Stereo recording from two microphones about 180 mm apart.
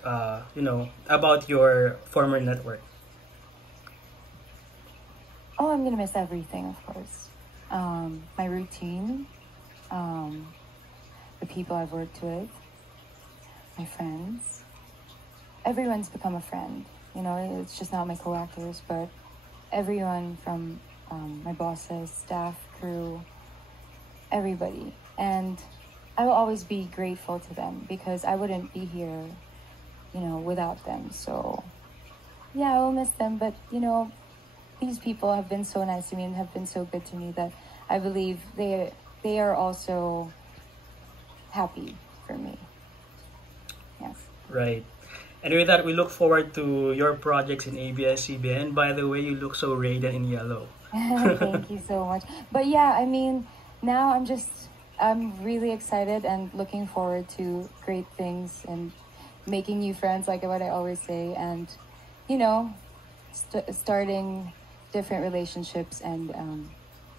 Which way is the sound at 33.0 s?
20° left (ahead or behind).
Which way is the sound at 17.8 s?
20° left (ahead or behind).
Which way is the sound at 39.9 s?
20° left (ahead or behind).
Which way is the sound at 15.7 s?
5° left (ahead or behind).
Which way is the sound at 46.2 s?
10° right (ahead or behind).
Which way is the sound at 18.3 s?
5° left (ahead or behind).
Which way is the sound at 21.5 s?
Centre (ahead or behind).